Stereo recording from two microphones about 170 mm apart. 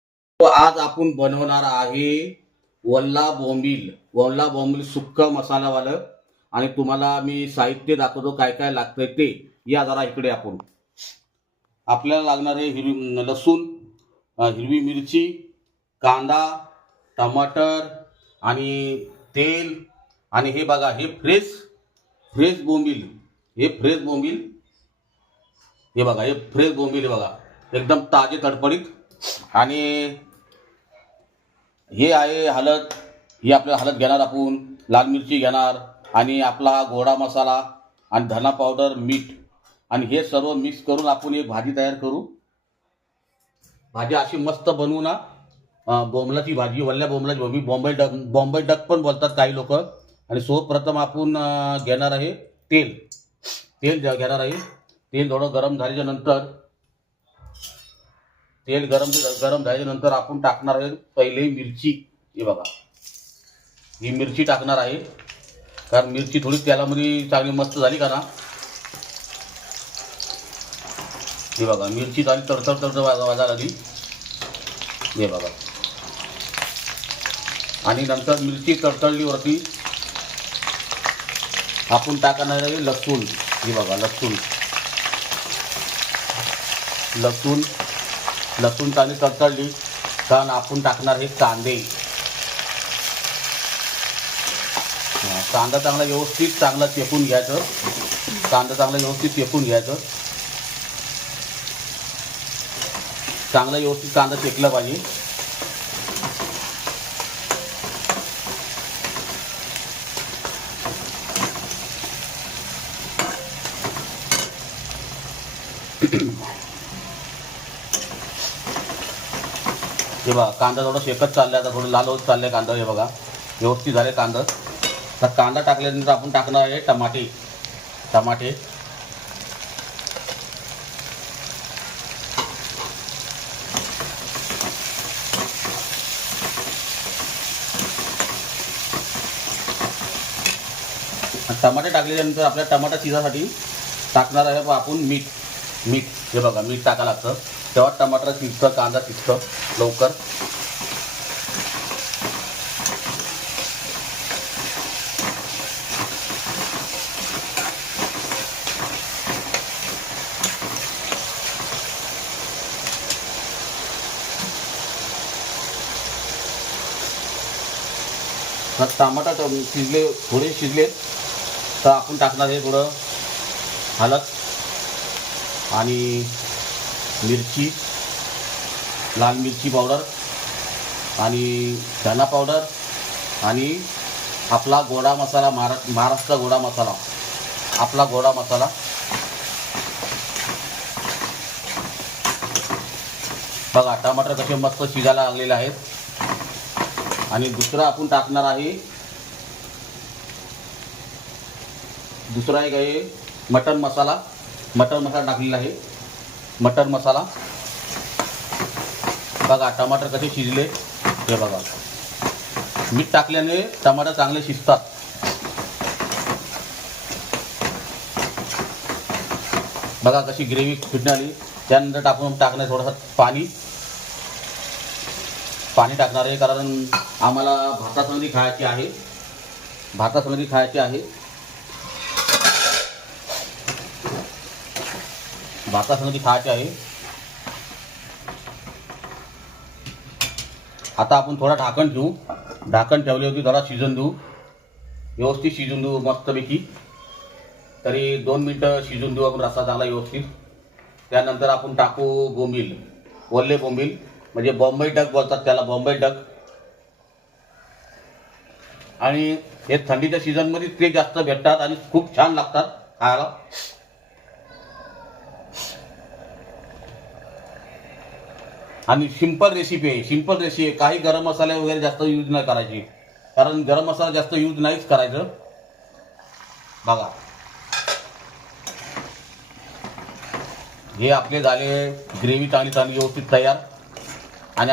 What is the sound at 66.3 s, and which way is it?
A man's voice, 5° left (ahead or behind).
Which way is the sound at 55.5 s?
5° right (ahead or behind).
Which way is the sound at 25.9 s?
35° right (ahead or behind).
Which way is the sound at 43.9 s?
5° left (ahead or behind).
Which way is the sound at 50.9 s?
10° right (ahead or behind).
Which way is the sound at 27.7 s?
40° right (ahead or behind).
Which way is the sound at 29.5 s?
5° right (ahead or behind).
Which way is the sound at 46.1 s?
15° right (ahead or behind).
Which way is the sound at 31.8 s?
20° right (ahead or behind).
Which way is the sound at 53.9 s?
20° right (ahead or behind).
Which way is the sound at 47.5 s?
15° right (ahead or behind).